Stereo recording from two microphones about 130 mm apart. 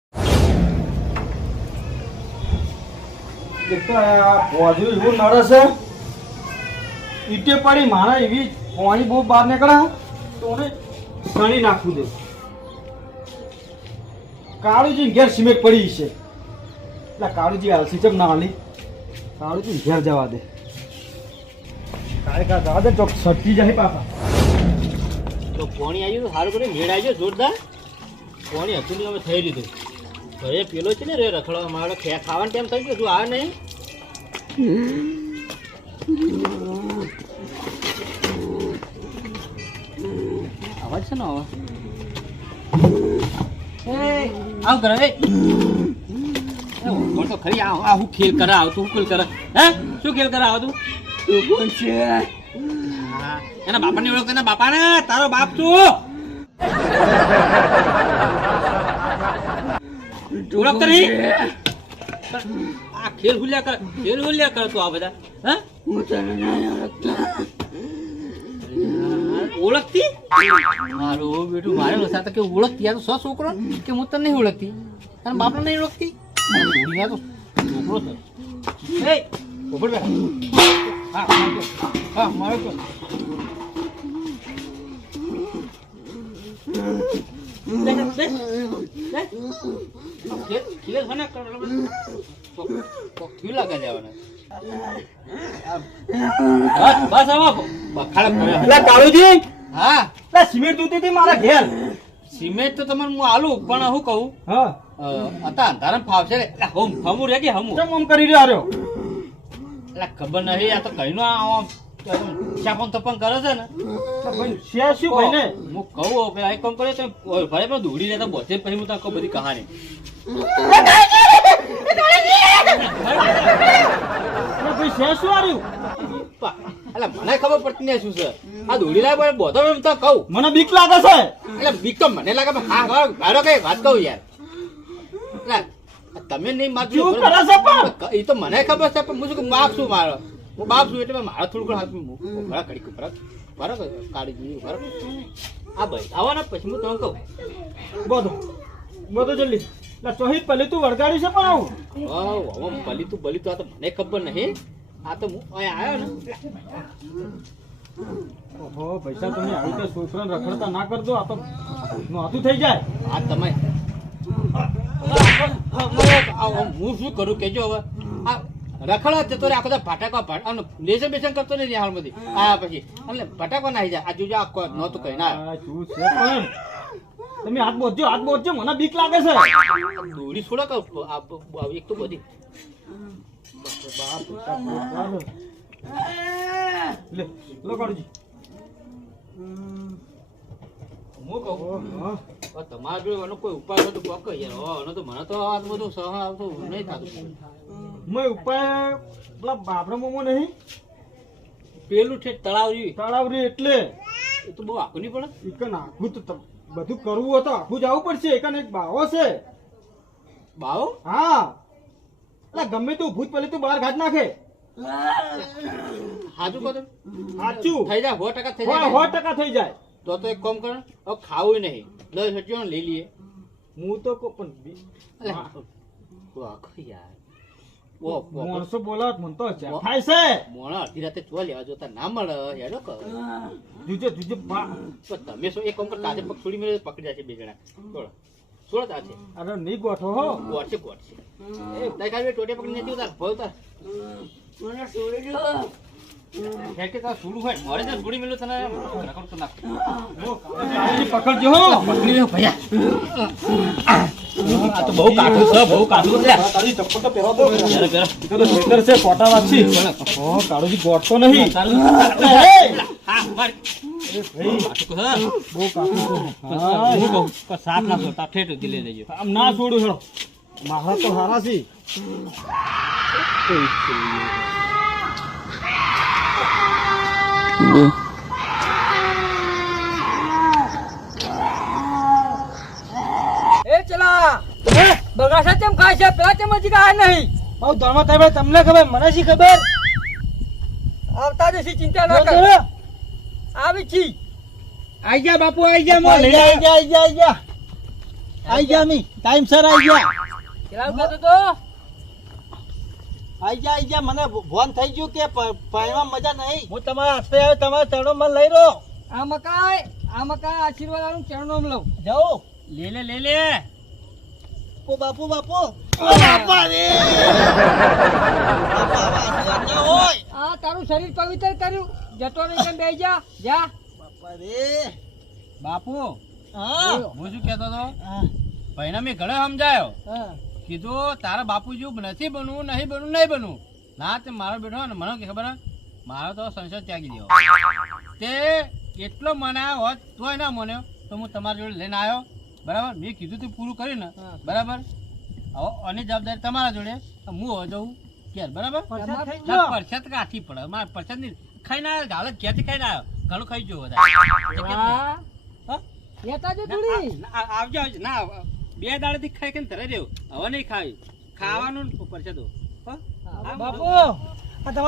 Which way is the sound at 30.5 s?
Centre (ahead or behind).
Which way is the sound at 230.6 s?
15° right (ahead or behind).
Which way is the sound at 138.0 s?
15° right (ahead or behind).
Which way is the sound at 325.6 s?
5° right (ahead or behind).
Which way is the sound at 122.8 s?
Centre (ahead or behind).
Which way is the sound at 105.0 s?
25° right (ahead or behind).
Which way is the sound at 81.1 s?
Centre (ahead or behind).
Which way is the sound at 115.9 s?
15° right (ahead or behind).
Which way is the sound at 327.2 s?
5° right (ahead or behind).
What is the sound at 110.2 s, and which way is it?
Speech, 20° right (ahead or behind).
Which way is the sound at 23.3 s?
50° left (ahead or behind).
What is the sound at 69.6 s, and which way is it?
Speech, 5° right (ahead or behind).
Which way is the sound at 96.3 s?
10° right (ahead or behind).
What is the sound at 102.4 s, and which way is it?
Speech, 25° right (ahead or behind).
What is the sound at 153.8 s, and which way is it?
A man's voice, 10° right (ahead or behind).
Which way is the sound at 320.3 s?
30° right (ahead or behind).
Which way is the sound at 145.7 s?
15° right (ahead or behind).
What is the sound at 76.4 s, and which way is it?
Speech, centre (ahead or behind).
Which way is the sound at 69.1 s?
5° right (ahead or behind).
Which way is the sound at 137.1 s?
Centre (ahead or behind).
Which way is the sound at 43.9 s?
Centre (ahead or behind).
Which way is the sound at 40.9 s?
Centre (ahead or behind).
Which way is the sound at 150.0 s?
10° right (ahead or behind).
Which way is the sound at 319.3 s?
5° right (ahead or behind).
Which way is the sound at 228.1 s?
10° right (ahead or behind).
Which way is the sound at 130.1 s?
5° left (ahead or behind).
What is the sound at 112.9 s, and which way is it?
Speech, 25° right (ahead or behind).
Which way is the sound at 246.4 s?
5° right (ahead or behind).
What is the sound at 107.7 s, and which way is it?
A man's voice, 10° left (ahead or behind).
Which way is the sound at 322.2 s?
25° right (ahead or behind).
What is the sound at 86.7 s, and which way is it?
Hoot, 5° left (ahead or behind).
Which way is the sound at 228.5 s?
Centre (ahead or behind).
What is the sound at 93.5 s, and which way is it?
A man's voice, 5° right (ahead or behind).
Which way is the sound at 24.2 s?
Centre (ahead or behind).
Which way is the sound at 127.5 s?
15° right (ahead or behind).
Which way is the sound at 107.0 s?
5° right (ahead or behind).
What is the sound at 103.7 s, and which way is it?
A man's voice, 15° right (ahead or behind).